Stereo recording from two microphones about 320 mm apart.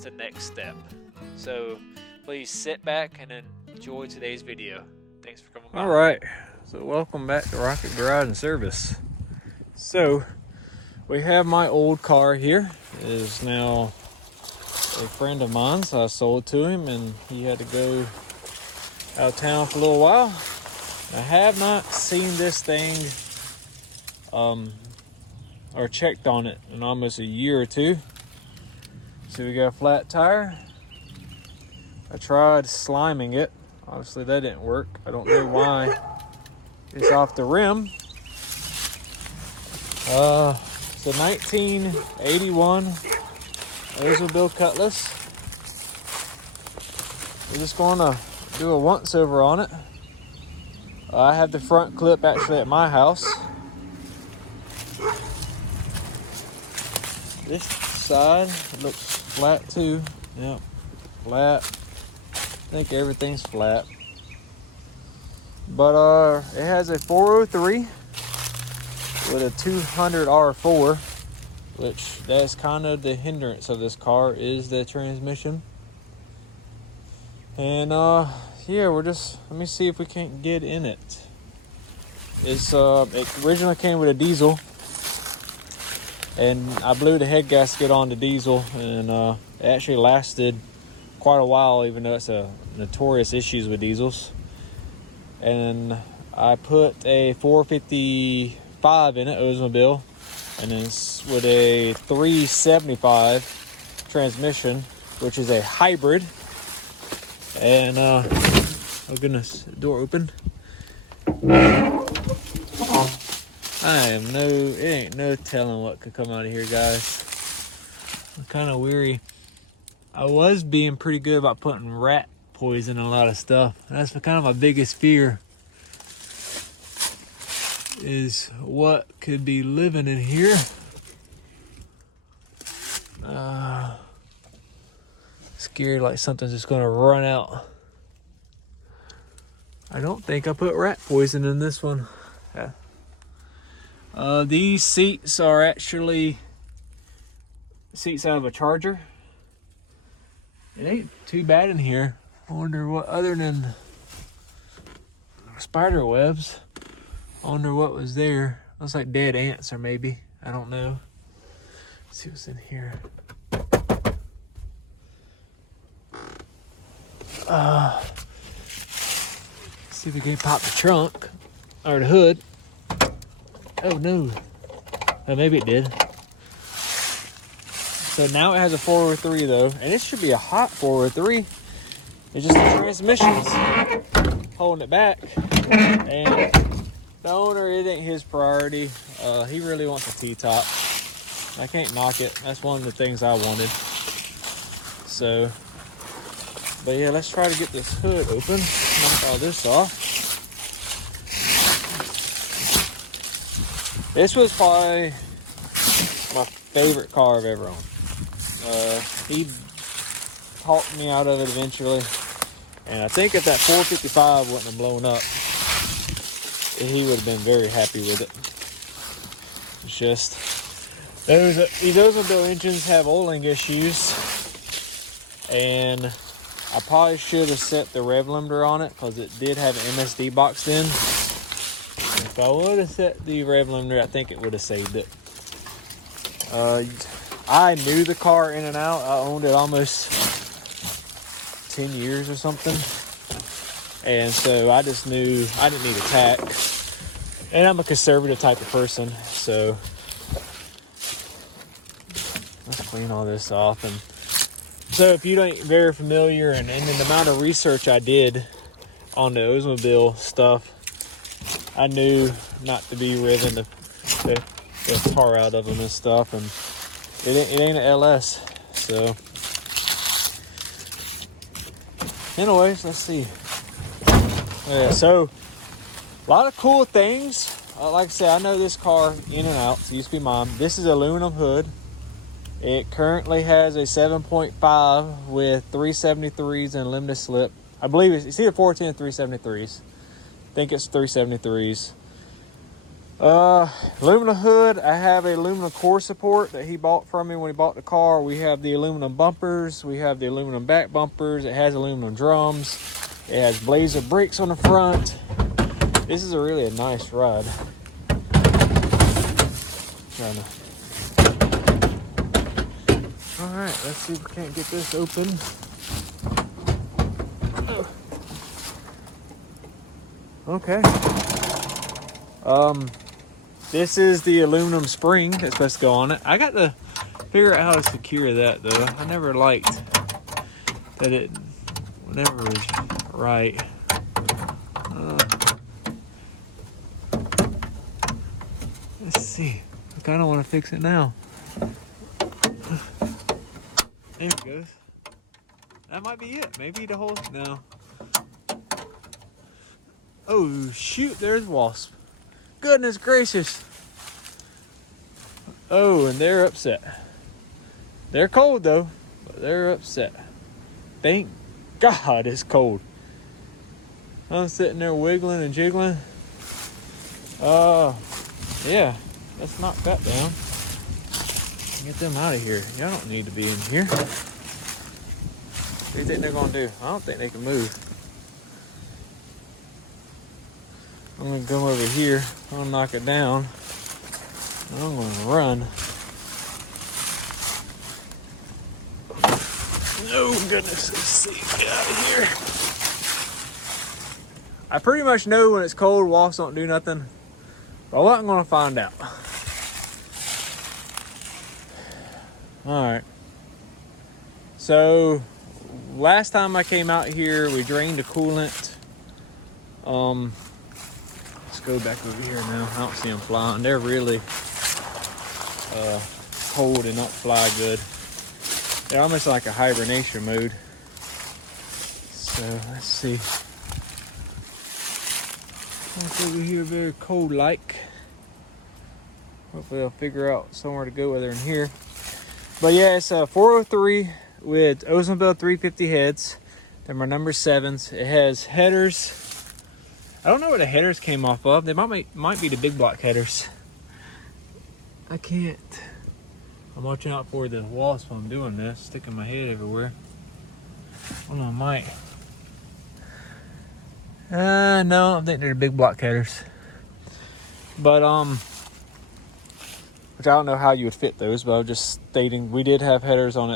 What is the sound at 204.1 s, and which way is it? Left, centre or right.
Speech, centre.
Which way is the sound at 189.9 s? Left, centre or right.
Left.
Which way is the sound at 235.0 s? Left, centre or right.
Centre.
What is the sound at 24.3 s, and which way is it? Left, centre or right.
Speech, centre.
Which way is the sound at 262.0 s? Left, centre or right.
Left.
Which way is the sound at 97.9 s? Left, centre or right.
Centre.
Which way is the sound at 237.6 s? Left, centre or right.
Centre.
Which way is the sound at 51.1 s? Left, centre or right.
Centre.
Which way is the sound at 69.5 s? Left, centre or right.
Centre.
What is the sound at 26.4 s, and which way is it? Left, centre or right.
Speech, left.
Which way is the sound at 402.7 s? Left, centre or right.
Centre.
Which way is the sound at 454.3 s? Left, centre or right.
Centre.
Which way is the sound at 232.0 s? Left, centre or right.
Left.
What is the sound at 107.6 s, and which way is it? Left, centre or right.
Speech, left.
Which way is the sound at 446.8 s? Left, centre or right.
Centre.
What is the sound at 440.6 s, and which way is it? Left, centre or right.
Speech, left.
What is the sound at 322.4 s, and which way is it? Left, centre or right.
Speech, centre.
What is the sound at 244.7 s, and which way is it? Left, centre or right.
Speech, centre.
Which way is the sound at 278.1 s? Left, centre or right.
Centre.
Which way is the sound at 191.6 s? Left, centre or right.
Left.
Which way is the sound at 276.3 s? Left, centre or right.
Centre.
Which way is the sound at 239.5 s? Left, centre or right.
Centre.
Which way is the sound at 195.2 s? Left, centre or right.
Left.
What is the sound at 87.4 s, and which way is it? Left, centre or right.
Speech, left.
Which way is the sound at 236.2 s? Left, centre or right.
Centre.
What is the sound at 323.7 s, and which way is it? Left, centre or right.
Speech, centre.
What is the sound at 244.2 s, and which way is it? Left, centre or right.
Speech, left.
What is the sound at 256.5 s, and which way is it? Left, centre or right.
Speech, left.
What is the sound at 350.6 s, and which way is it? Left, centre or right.
Speech, centre.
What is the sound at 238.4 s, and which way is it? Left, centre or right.
Speech, centre.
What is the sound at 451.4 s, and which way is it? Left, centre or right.
Speech, centre.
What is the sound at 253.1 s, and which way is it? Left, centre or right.
Speech, centre.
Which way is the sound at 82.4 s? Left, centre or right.
Centre.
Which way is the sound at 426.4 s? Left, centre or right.
Left.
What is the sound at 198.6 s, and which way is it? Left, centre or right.
Rub, left.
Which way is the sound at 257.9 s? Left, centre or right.
Left.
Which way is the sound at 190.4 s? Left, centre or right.
Centre.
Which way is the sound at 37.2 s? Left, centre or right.
Centre.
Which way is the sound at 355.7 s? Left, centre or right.
Centre.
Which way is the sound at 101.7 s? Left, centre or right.
Centre.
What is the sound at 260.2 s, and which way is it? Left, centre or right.
Speech, centre.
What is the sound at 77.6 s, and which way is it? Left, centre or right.
Speech, centre.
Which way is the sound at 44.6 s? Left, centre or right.
Centre.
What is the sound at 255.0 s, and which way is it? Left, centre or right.
Speech, left.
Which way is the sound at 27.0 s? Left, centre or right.
Centre.